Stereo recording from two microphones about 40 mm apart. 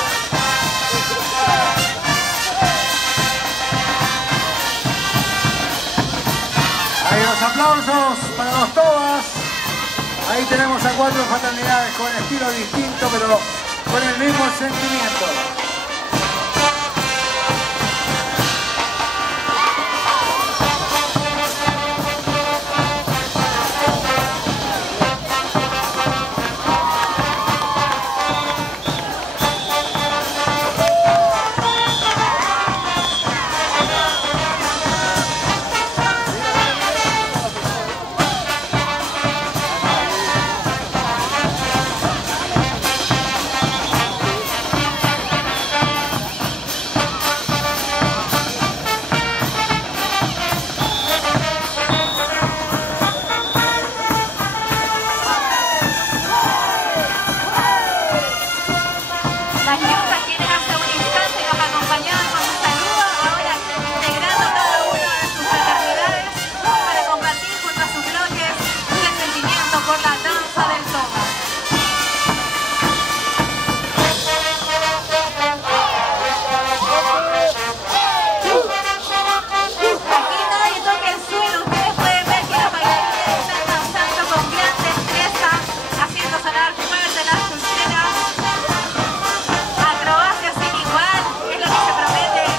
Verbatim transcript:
Ahí los aplausos para los Tobas. Ahí tenemos a cuatro fraternidades con estilo distinto, pero con el mismo sentimiento.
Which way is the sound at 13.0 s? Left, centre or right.
Centre.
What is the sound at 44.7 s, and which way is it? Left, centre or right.
Music, left.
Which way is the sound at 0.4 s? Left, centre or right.
Centre.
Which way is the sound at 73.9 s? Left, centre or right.
Centre.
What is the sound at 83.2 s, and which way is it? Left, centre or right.
Music, centre.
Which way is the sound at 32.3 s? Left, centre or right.
Centre.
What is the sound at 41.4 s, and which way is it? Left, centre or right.
Music, centre.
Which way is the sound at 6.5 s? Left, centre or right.
Centre.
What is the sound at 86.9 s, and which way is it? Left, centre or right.
Music, centre.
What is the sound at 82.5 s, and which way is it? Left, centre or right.
Crowd, centre.